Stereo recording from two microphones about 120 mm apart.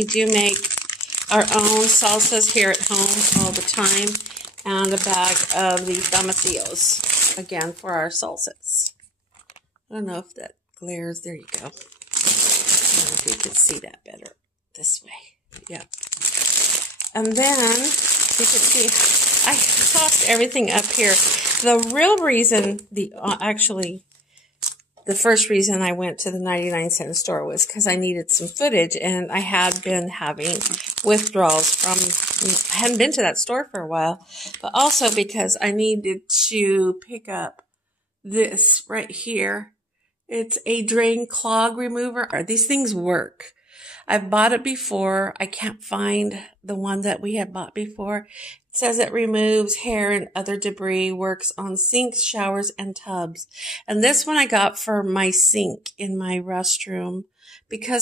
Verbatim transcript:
We do make our own salsas here at home all the time, and a bag of the tomatillos, again, for our salsas. I don't know if that glares. There you go. I don't know if you can see that better this way. Yeah. And then, you can see, I tossed everything up here. The real reason, the uh, actually, the first reason I went to the ninety-nine cent store was because I needed some footage, and I had been having withdrawals from, I hadn't been to that store for a while, but also because I needed to pick up this right here. It's a drain clog remover. These things work. I've bought it before. I can't find the one that we had bought before. It says it removes hair and other debris, works on sinks, showers, and tubs. And this one I got for my sink in my restroom because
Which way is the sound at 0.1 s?
5° left (ahead or behind).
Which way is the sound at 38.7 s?
10° right (ahead or behind).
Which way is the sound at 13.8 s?
5° left (ahead or behind).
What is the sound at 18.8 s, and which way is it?
Speech, 15° left (ahead or behind).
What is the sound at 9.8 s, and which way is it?
Speech, centre (ahead or behind).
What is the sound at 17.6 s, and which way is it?
Speech, 30° left (ahead or behind).